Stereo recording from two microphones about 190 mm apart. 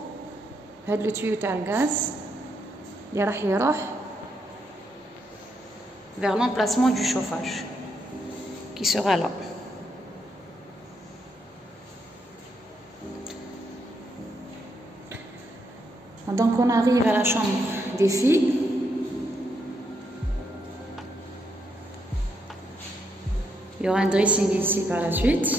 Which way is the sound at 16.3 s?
15° right (ahead or behind).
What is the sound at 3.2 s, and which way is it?
A woman's voice, 15° right (ahead or behind).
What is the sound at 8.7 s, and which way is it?
A man's voice, centre (ahead or behind).